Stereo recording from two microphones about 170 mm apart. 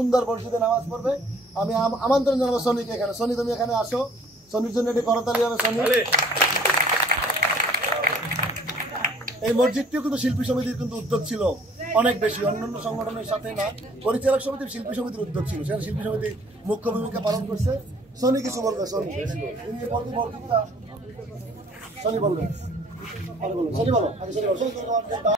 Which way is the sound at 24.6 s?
45° right (ahead or behind).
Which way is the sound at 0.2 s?
5° right (ahead or behind).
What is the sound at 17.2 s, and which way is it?
A man's voice, 20° right (ahead or behind).